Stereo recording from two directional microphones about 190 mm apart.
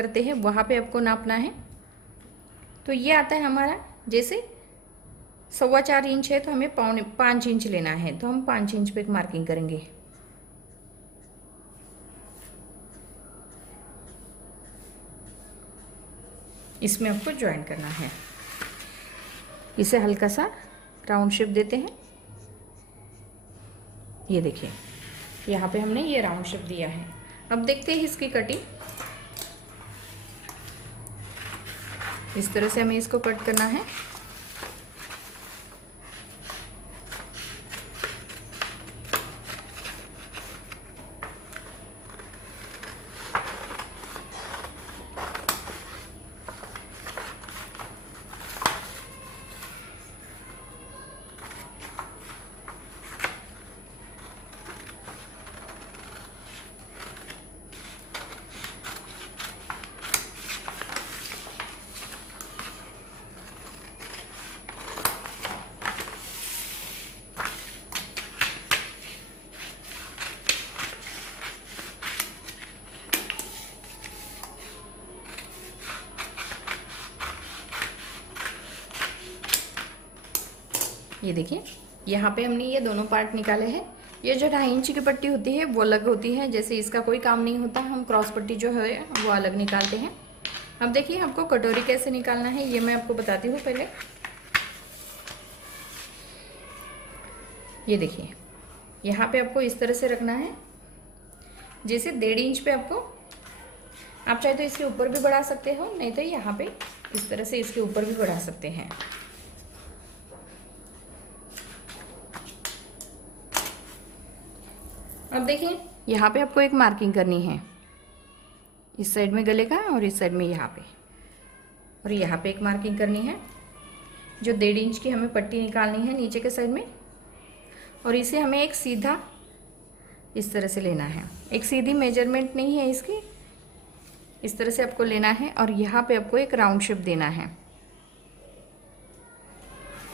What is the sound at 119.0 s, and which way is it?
A woman's voice, 55° right (ahead or behind).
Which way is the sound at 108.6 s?
55° right (ahead or behind).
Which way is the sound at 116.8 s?
55° right (ahead or behind).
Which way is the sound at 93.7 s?
55° right (ahead or behind).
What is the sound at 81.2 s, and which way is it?
A woman's voice, 55° right (ahead or behind).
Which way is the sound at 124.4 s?
55° right (ahead or behind).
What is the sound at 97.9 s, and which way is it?
A woman's voice, 55° right (ahead or behind).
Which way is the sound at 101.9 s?
55° right (ahead or behind).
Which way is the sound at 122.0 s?
55° right (ahead or behind).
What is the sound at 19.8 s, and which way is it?
A woman's voice, 55° right (ahead or behind).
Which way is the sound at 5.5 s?
55° right (ahead or behind).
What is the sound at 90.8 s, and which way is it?
A woman's voice, 55° right (ahead or behind).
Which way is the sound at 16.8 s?
55° right (ahead or behind).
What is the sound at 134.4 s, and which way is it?
A woman's voice, 55° right (ahead or behind).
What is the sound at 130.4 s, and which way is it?
A woman's voice, 55° right (ahead or behind).